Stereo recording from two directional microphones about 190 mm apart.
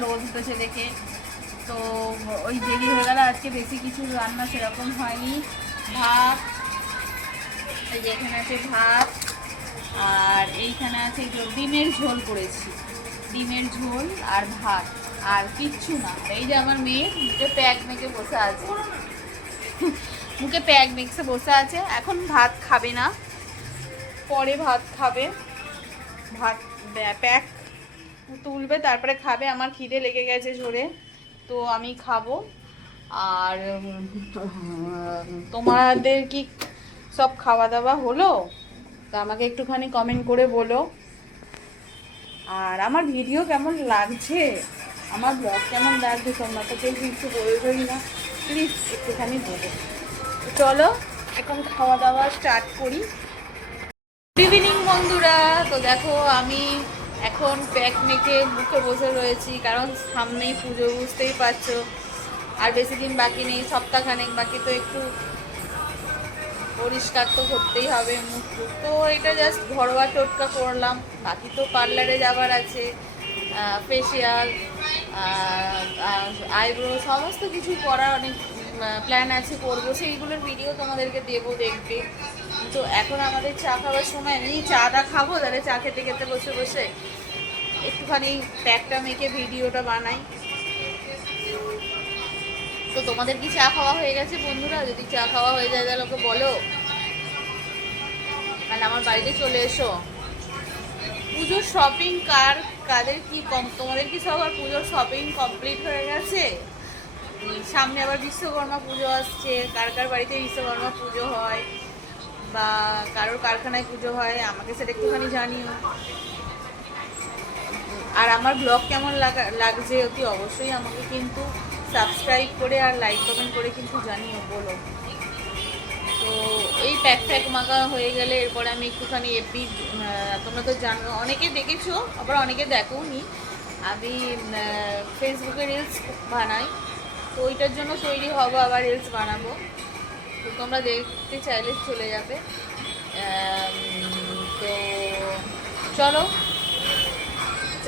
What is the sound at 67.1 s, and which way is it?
Speech, 10° left (ahead or behind).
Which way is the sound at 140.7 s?
5° left (ahead or behind).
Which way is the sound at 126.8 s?
5° left (ahead or behind).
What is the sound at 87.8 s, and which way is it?
A woman's voice, 15° left (ahead or behind).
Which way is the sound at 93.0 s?
10° left (ahead or behind).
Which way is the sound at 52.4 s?
10° right (ahead or behind).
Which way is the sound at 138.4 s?
5° left (ahead or behind).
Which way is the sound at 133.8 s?
10° left (ahead or behind).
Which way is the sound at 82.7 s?
10° left (ahead or behind).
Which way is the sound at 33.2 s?
10° right (ahead or behind).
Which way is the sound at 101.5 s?
10° left (ahead or behind).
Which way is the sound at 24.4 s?
5° left (ahead or behind).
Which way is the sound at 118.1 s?
10° left (ahead or behind).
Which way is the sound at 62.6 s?
10° left (ahead or behind).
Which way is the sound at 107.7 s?
15° left (ahead or behind).